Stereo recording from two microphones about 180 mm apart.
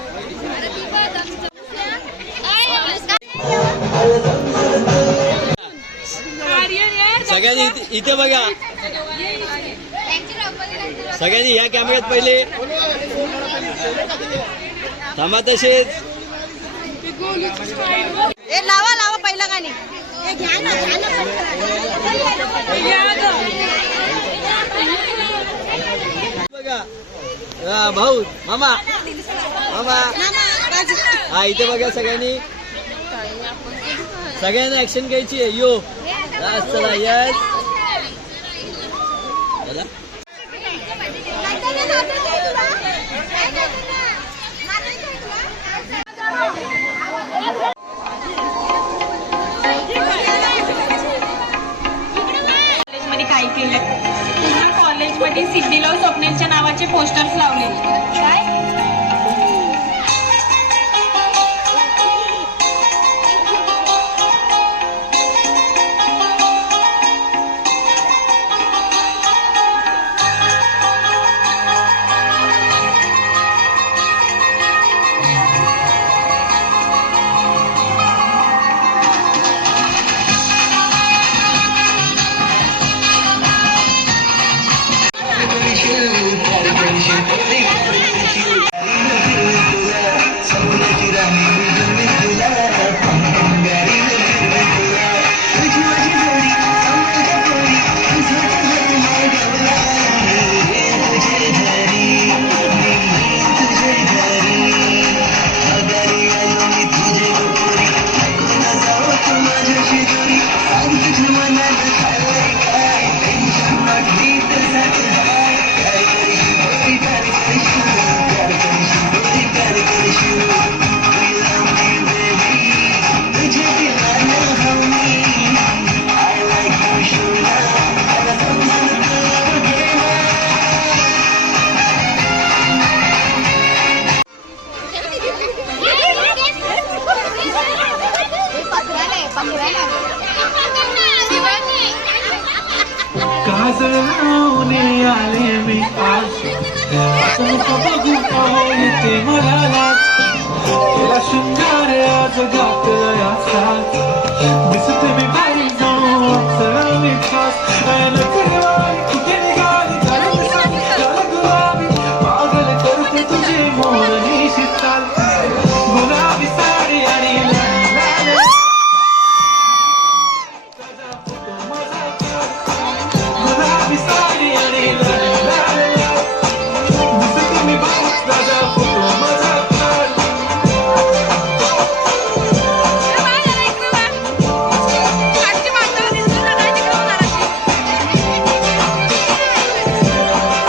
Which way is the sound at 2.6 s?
35° right (ahead or behind).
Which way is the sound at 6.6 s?
35° left (ahead or behind).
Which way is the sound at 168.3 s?
20° right (ahead or behind).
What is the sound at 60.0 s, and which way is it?
Music, 60° right (ahead or behind).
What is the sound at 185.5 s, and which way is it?
Music, centre (ahead or behind).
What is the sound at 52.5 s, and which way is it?
Chatter, 70° right (ahead or behind).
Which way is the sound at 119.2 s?
50° right (ahead or behind).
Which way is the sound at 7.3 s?
30° right (ahead or behind).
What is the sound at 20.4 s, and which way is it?
Speech, 70° right (ahead or behind).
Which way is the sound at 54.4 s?
60° right (ahead or behind).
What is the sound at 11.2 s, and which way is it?
Speech, 40° right (ahead or behind).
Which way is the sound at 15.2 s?
45° right (ahead or behind).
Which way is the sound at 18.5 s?
5° left (ahead or behind).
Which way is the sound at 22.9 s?
60° left (ahead or behind).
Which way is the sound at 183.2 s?
10° left (ahead or behind).